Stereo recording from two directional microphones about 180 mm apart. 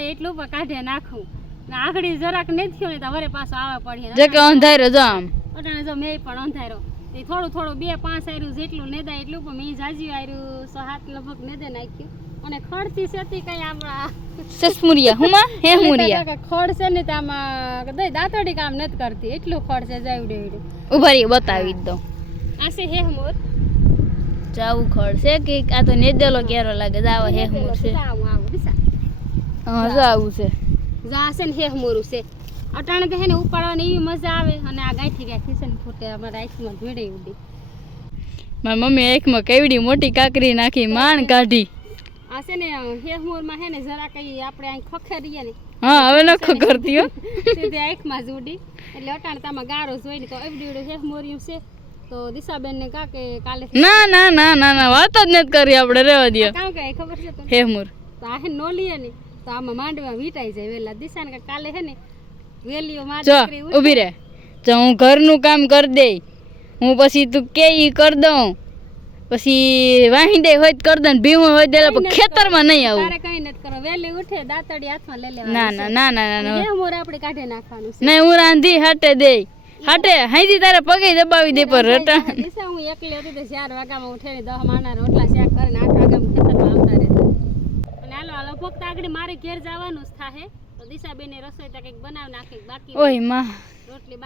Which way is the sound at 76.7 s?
25° right (ahead or behind).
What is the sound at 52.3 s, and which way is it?
Speech, 30° right (ahead or behind).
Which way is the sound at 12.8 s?
5° left (ahead or behind).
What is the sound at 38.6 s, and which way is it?
Speech, 5° right (ahead or behind).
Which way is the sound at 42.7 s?
5° right (ahead or behind).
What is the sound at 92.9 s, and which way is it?
Speech, 10° right (ahead or behind).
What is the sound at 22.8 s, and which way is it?
Speech, 25° right (ahead or behind).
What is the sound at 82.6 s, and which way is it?
Speech, 30° right (ahead or behind).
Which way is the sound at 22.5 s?
50° right (ahead or behind).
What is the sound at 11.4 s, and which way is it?
Speech, 25° left (ahead or behind).